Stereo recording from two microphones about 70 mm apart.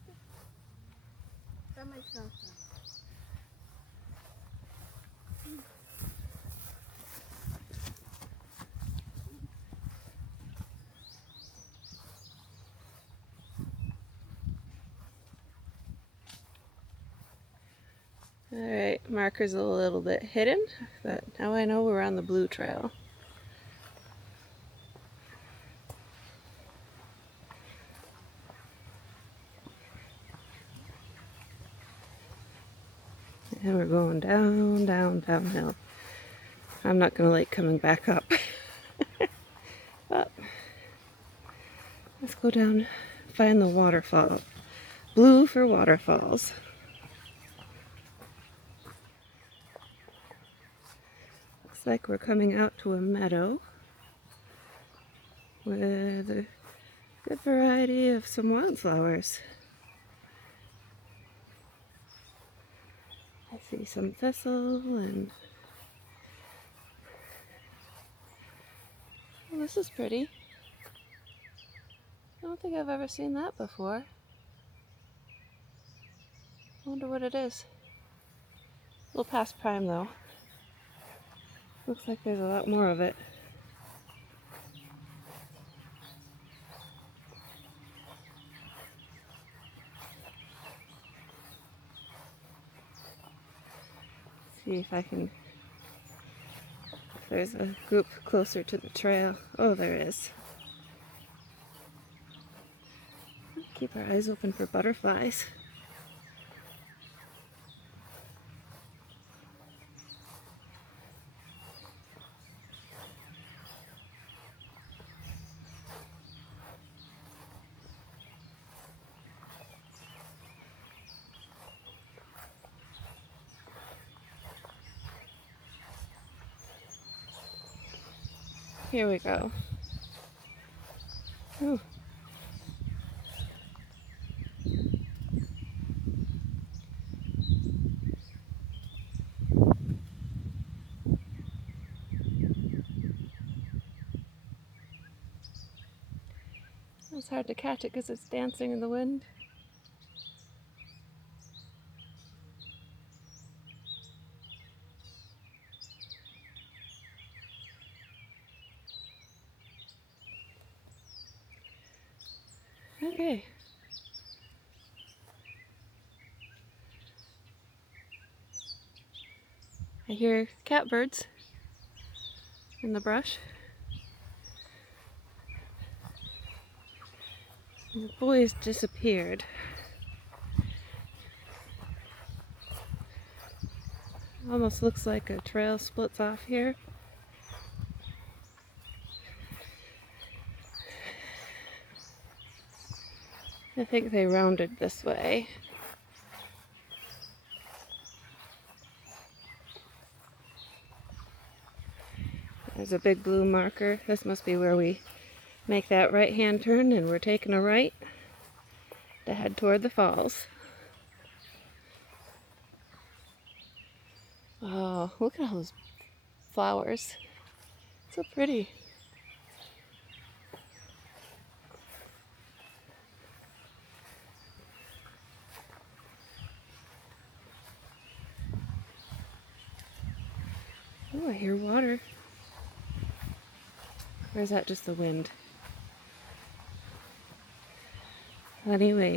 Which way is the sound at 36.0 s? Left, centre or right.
Left.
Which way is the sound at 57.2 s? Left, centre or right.
Left.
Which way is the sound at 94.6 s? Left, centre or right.
Left.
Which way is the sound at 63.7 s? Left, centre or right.
Left.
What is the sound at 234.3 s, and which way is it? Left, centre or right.
Speech, left.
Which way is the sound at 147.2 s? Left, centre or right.
Centre.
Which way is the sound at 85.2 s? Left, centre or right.
Centre.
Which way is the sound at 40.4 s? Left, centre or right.
Left.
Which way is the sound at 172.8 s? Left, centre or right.
Left.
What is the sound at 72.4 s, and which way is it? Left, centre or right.
Speech, centre.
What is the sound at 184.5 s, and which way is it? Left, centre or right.
Speech, left.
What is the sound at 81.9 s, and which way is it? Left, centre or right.
Speech, left.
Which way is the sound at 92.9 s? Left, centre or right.
Left.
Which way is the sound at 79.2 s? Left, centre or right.
Centre.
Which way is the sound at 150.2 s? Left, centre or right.
Right.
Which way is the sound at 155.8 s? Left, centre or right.
Centre.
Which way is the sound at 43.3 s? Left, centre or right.
Left.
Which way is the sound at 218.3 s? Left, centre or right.
Centre.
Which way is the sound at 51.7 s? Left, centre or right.
Left.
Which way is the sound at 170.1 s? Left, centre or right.
Centre.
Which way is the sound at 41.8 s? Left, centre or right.
Left.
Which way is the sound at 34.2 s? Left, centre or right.
Left.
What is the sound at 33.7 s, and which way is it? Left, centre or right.
Speech, left.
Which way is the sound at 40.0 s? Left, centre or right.
Left.